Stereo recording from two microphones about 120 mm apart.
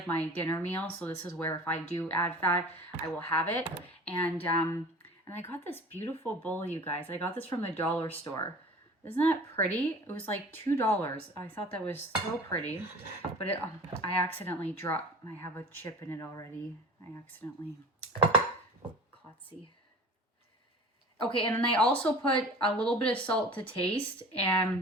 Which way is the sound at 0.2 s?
15° left (ahead or behind).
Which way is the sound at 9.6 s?
15° left (ahead or behind).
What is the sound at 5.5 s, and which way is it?
Speech, 15° left (ahead or behind).